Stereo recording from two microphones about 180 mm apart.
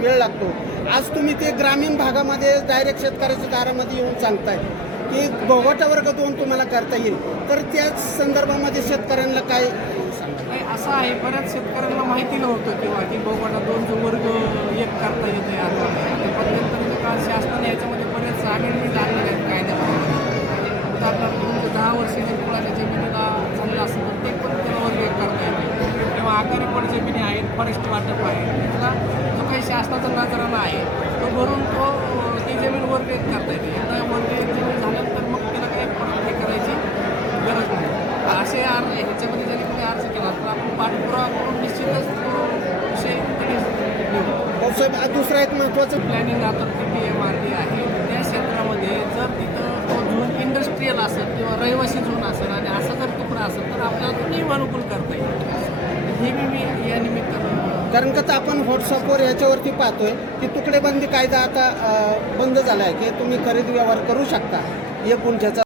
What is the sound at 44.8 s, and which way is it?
Speech, 75° right (ahead or behind).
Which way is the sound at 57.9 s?
60° right (ahead or behind).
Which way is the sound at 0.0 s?
70° right (ahead or behind).